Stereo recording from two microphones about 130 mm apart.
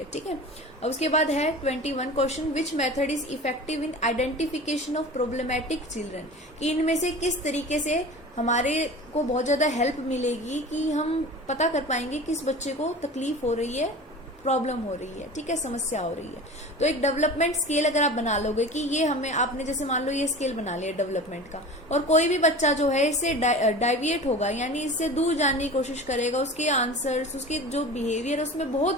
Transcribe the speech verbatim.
ठीक है। अब उसके बाद है twenty one question, which method is effective in identification of problematic children, कि इनमें से किस तरीके से हमारे को बहुत ज्यादा हेल्प मिलेगी कि हम पता कर पाएंगे किस बच्चे को तकलीफ हो रही है, प्रॉब्लम हो रही है, ठीक है, समस्या हो रही है। तो एक डेवलपमेंट स्केल अगर आप बना लोगे कि ये हमें, आपने जैसे मान लो ये स्केल बना लिया डेवलपमेंट का, और कोई भी बच्चा जो है इससे डाइविएट होगा, यानी इससे दूर जाने की कोशिश करेगा, उसके आंसर्स, उसके जो बिहेवियर है उसमें बहुत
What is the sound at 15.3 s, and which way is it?
A woman's voice, 65° left (ahead or behind).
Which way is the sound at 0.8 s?
55° left (ahead or behind).